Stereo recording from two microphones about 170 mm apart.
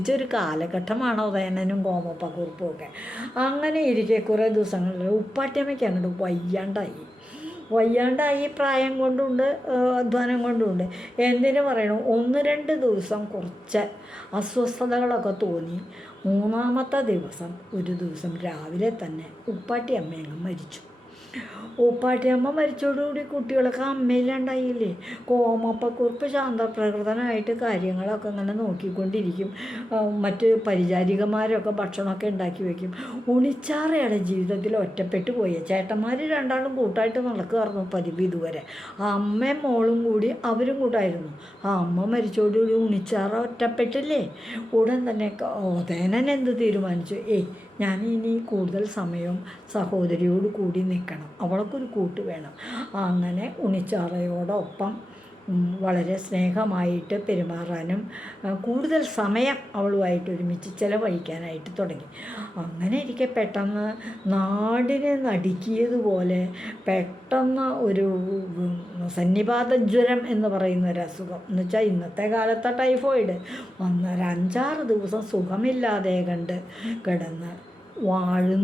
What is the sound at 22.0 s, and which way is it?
A woman's voice, 5° right (ahead or behind).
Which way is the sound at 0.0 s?
Centre (ahead or behind).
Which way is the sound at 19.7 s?
5° right (ahead or behind).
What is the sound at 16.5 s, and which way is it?
A woman's voice, 10° right (ahead or behind).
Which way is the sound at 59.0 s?
Centre (ahead or behind).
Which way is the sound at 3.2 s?
5° right (ahead or behind).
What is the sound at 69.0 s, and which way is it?
A woman's voice, 5° right (ahead or behind).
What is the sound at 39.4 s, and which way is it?
Speech, centre (ahead or behind).